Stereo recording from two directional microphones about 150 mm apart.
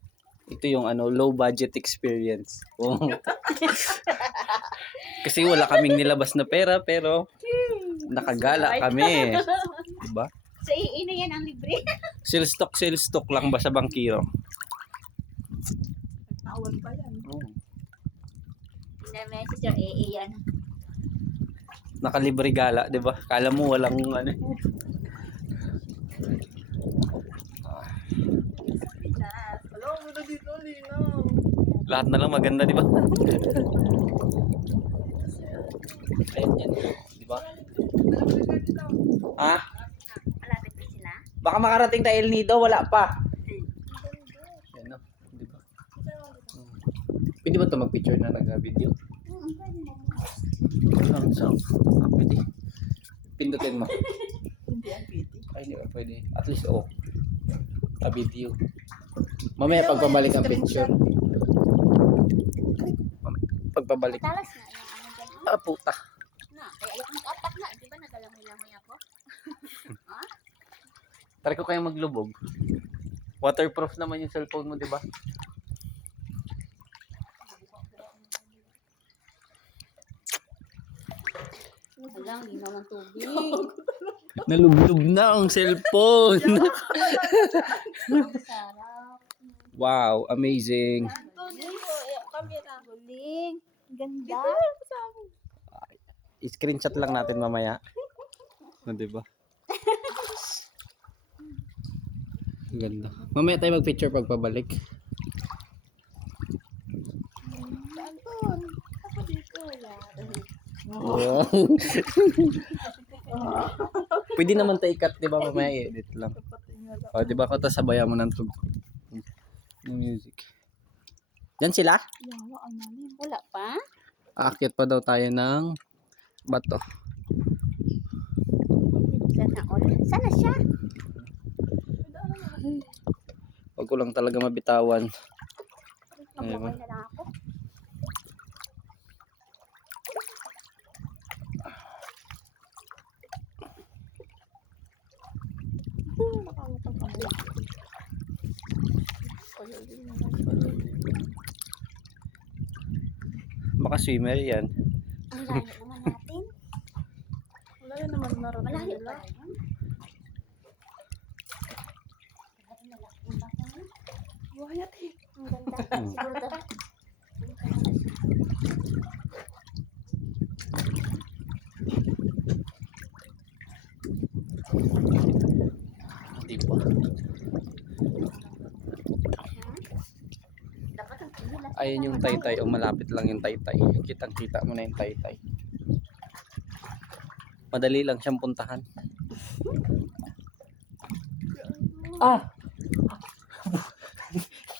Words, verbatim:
Ito yung ano, low budget experience. Oh. Kasi wala kaming nilabas na pera pero nakagala kami. Diba? So, ina yan ang libre. Sales stock, sales stock lang ba sa bangkiro? Tawag pa yan. Oh. Ina-message yung A A yan. Nakalibre gala, diba? Kala mo walang ano. Lahat na lang maganda, di ba? Ayan yan, di ba? Ha? Malapit na sila? Baka makarating tayo El Nido, wala pa. Ayan no, di ba? Pwede ba ito mag-picture na nag-video? Saan, saan? Pwede. Pindutin mo. Ay, di ba pwede. At least, oh. A-video. Mamaya pagpabalik ang picture. Pagpabalik. Ah, puta. Na, kaya ayok mag-attack na. Di ba nagalangoy-langoy ako? Ha? Try ko kayong maglubog. Waterproof naman yung cellphone mo, di ba? Walang, hindi naman tubig. Nalublob na ang cellphone. Wow, amazing. Camera guling. Ganda. I-screenshot lang natin mamaya. No, diba? Ganda. Mamaya tayo mag-picture pagpabalik. Wow. Pwede naman tayo i-cut, diba? Mamaya i-edit lang. O, diba? Kung sabayan mo ng tugtog. Ng music. Diyan sila? Wala pa? Aakyat pa daw tayo ng bato. Sana all. Sana siya. Huwag ko lang talaga mabitawan. Ayun. Baka swimmer yan. Ang layo naman natin. Malayo naman naroon. Malayo pa yan. Buhayat eh. Ang ganda. Siguro ito. Hindi pa. Ayan yung taytay o malapit lang yung taytay. Kitang kita mo na yung taytay. Madali lang siyang puntahan. Ah!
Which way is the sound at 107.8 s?
5° left (ahead or behind).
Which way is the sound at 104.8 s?
40° left (ahead or behind).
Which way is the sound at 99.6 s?
15° left (ahead or behind).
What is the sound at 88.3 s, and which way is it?
Speech, 20° left (ahead or behind).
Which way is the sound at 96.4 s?
25° right (ahead or behind).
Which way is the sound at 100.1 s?
30° left (ahead or behind).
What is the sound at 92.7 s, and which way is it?
Speech, centre (ahead or behind).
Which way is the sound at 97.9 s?
Centre (ahead or behind).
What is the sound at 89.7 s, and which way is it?
Speech, 5° left (ahead or behind).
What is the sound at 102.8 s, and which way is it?
Speech, 45° right (ahead or behind).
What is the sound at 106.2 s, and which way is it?
Water, 20° left (ahead or behind).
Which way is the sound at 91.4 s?
10° left (ahead or behind).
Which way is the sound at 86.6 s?
10° left (ahead or behind).